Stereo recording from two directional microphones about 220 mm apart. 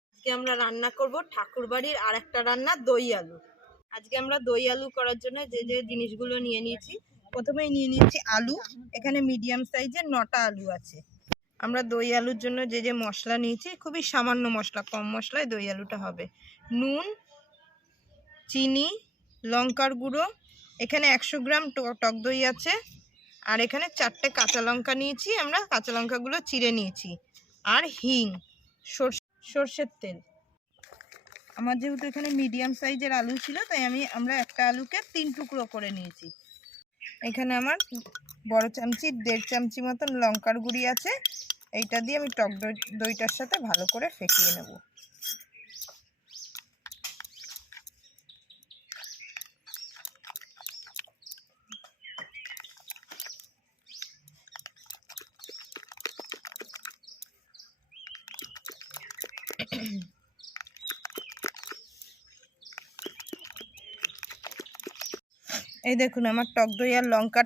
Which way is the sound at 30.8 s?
50° left (ahead or behind).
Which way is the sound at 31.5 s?
15° left (ahead or behind).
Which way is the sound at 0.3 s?
15° left (ahead or behind).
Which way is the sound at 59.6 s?
Centre (ahead or behind).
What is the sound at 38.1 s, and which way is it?
Speech, 15° left (ahead or behind).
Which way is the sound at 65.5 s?
5° left (ahead or behind).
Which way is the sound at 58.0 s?
15° left (ahead or behind).